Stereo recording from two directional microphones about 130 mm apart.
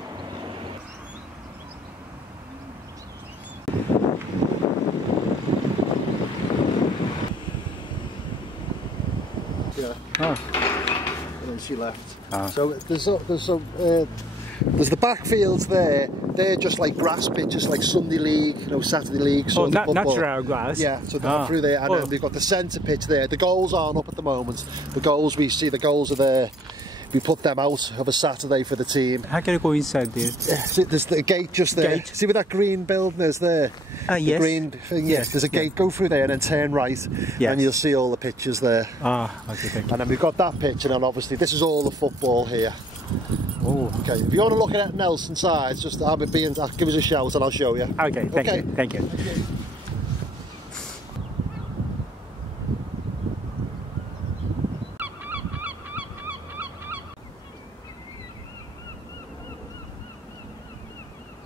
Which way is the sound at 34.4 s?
20° right (ahead or behind).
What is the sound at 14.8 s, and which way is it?
Speech, 20° right (ahead or behind).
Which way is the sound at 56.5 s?
15° right (ahead or behind).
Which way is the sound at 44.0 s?
35° right (ahead or behind).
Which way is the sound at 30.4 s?
20° right (ahead or behind).